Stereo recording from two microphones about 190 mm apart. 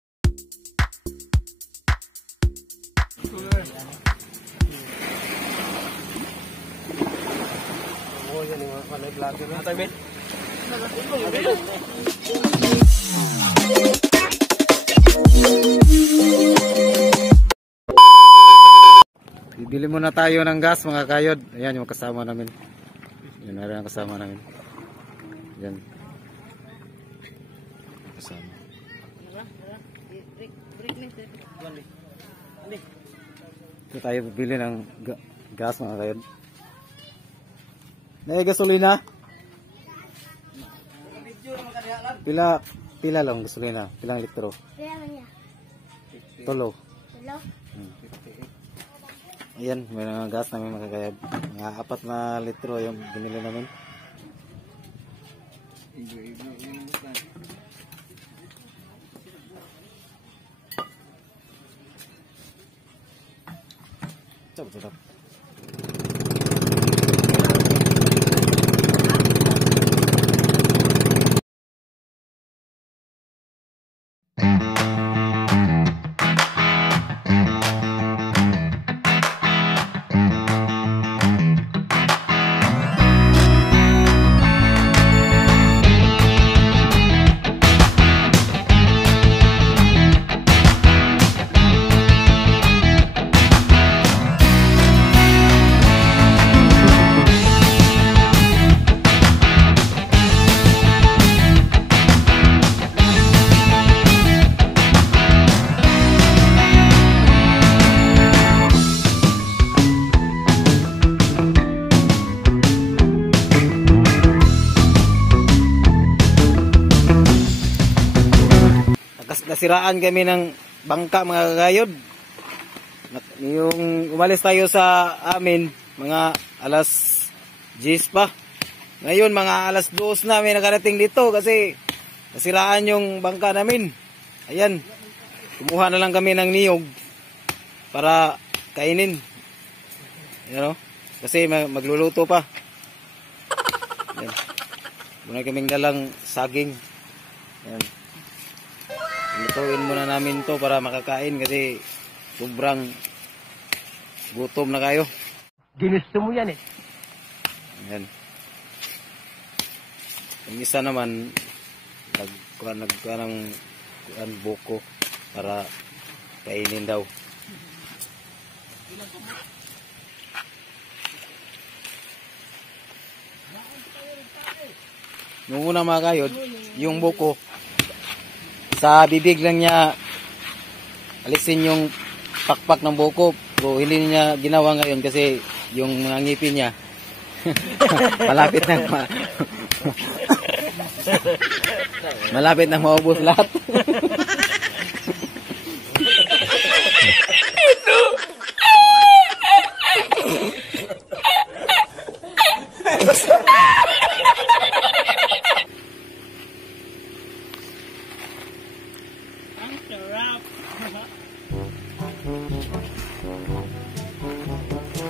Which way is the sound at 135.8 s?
Centre (ahead or behind).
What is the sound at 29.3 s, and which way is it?
Vehicle, 40° left (ahead or behind).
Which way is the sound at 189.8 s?
15° right (ahead or behind).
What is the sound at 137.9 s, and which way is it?
Speech, centre (ahead or behind).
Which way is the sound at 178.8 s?
5° right (ahead or behind).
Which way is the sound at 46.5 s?
20° left (ahead or behind).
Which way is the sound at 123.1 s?
10° right (ahead or behind).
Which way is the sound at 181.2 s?
Centre (ahead or behind).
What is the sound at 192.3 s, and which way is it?
Speech, centre (ahead or behind).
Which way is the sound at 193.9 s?
Centre (ahead or behind).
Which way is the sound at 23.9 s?
Centre (ahead or behind).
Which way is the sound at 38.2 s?
20° left (ahead or behind).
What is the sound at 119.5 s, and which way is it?
Speech, centre (ahead or behind).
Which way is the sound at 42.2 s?
15° left (ahead or behind).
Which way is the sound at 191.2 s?
Centre (ahead or behind).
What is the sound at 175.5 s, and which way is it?
Speech, centre (ahead or behind).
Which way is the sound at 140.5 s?
Centre (ahead or behind).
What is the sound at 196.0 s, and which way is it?
Snicker, centre (ahead or behind).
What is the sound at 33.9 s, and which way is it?
A man's voice, 10° left (ahead or behind).